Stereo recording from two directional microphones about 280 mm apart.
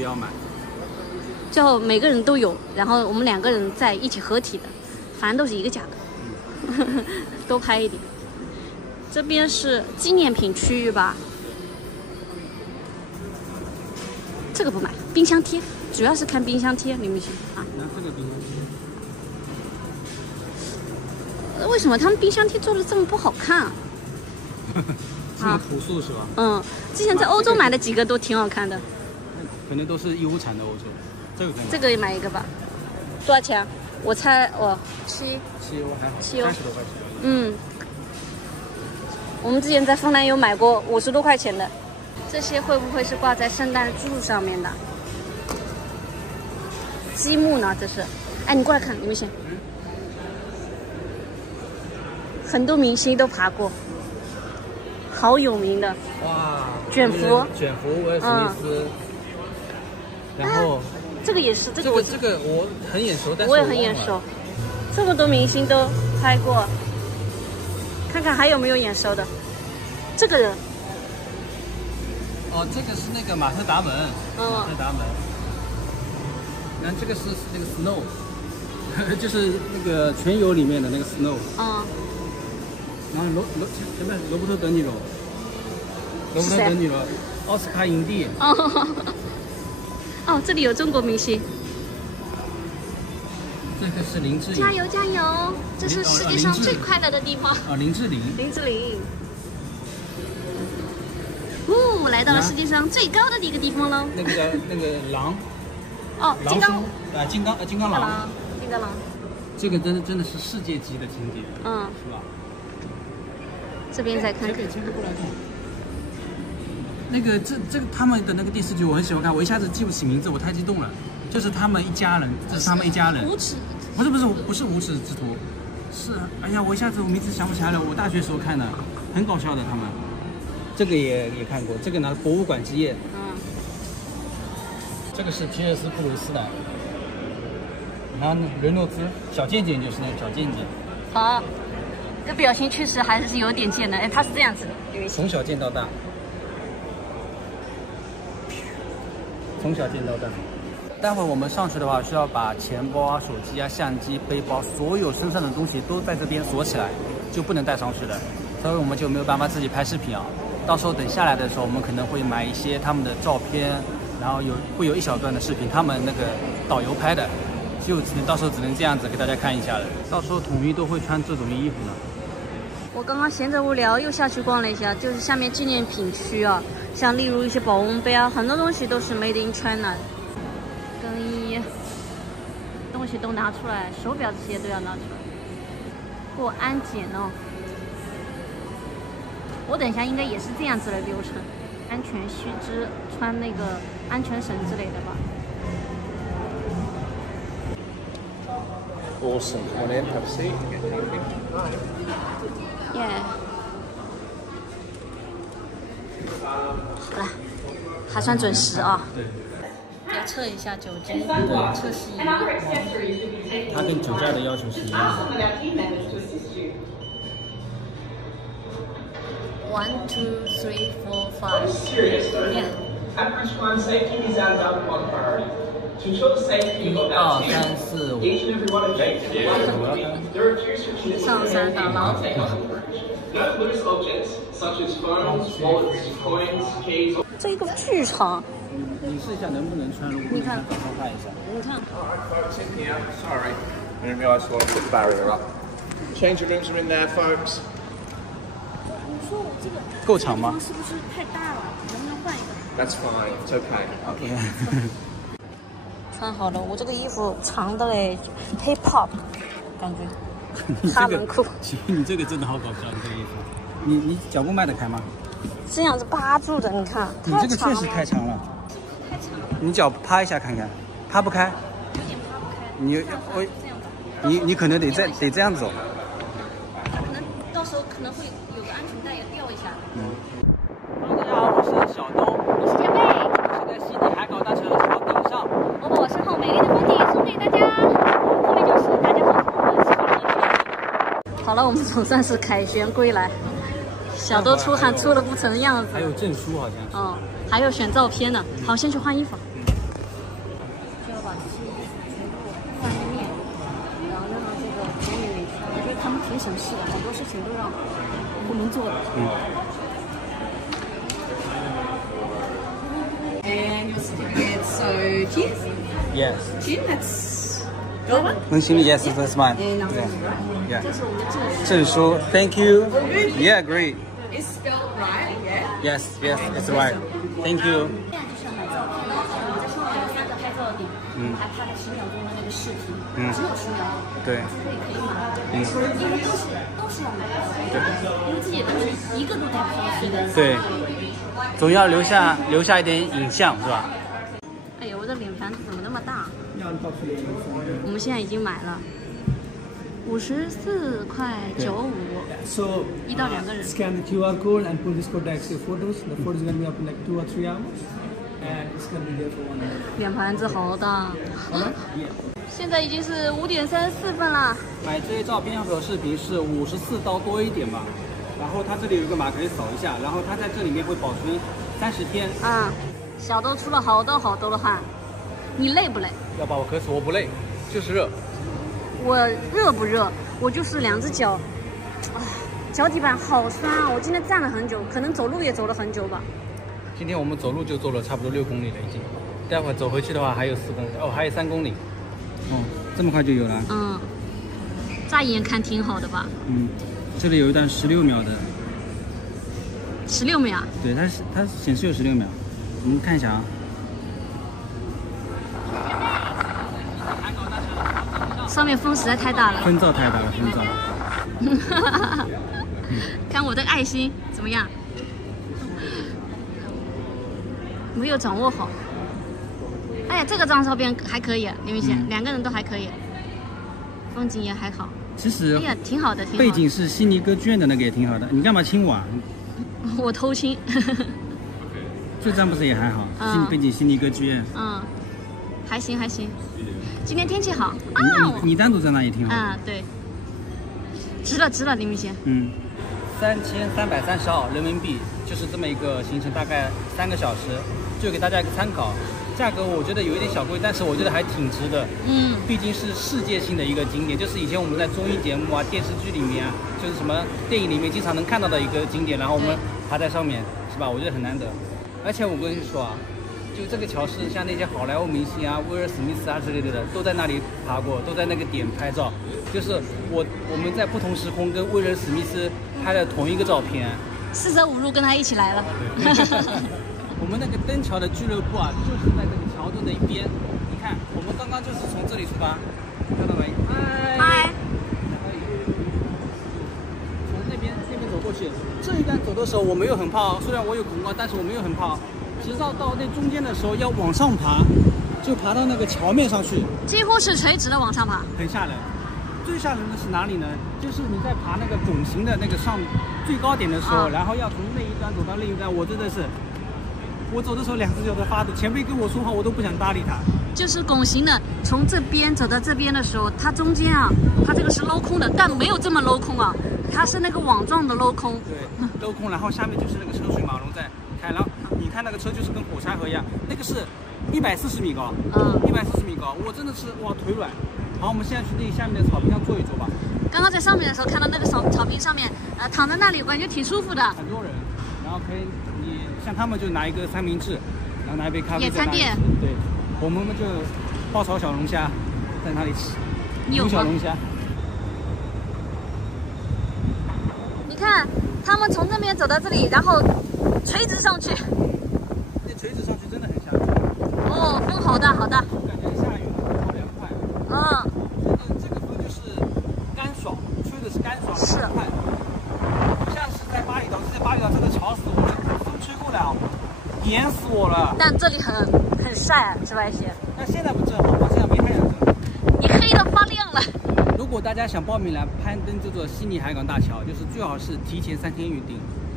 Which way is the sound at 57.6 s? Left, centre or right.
Left.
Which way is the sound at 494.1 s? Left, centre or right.
Centre.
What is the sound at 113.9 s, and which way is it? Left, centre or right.
A woman's voice, centre.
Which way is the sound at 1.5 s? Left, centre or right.
Centre.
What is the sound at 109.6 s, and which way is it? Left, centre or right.
Speech, left.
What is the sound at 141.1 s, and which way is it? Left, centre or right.
A woman's voice, centre.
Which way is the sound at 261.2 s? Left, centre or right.
Centre.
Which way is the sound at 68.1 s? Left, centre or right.
Centre.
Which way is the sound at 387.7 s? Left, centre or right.
Centre.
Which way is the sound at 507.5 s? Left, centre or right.
Centre.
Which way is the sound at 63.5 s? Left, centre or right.
Centre.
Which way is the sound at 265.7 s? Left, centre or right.
Centre.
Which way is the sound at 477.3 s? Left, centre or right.
Centre.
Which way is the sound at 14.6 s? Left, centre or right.
Centre.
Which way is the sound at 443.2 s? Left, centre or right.
Centre.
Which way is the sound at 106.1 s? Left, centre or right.
Centre.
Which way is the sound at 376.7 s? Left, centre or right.
Centre.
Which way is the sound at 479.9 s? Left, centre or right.
Centre.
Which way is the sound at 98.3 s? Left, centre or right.
Centre.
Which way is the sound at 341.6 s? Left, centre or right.
Centre.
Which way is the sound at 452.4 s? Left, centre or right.
Centre.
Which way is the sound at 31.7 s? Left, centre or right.
Centre.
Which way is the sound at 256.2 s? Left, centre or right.
Centre.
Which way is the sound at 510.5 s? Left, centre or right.
Centre.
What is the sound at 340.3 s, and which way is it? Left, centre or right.
Speech, centre.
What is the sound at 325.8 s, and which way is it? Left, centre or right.
A man's voice, centre.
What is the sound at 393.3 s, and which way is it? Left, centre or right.
Speech, left.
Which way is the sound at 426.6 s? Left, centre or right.
Left.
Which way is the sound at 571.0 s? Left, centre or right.
Centre.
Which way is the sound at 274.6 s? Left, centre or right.
Centre.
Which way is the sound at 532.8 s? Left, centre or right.
Centre.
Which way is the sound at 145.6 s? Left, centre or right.
Centre.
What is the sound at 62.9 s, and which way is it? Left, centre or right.
Speech, left.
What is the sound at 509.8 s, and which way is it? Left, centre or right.
Speech, centre.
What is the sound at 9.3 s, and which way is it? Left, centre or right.
A woman's voice, centre.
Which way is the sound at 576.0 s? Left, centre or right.
Centre.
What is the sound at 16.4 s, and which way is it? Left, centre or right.
A woman's voice, centre.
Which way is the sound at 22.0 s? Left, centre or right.
Centre.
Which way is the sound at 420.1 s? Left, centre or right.
Centre.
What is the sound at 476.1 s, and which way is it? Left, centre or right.
Speech, left.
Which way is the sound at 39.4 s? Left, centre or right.
Centre.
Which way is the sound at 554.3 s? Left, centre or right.
Centre.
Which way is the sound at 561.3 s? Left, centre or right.
Centre.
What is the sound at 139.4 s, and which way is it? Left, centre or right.
Speech, centre.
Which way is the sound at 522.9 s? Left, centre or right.
Centre.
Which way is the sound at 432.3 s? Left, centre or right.
Left.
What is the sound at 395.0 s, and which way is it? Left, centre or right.
A woman's voice, centre.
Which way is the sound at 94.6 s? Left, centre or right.
Centre.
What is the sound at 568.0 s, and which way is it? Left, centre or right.
Wind noise, centre.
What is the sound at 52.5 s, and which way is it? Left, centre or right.
A woman's voice, centre.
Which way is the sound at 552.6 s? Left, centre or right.
Left.